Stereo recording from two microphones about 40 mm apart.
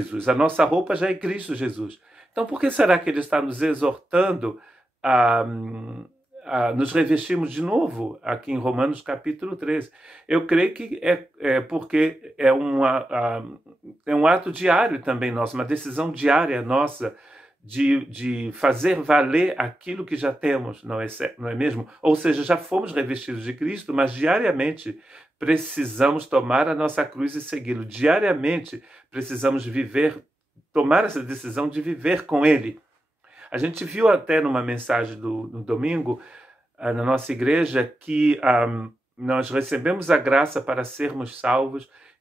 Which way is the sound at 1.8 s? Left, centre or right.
Right.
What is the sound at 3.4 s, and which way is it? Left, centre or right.
Speech, centre.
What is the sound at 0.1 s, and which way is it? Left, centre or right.
Speech, right.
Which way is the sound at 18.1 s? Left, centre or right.
Right.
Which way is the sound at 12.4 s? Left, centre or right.
Right.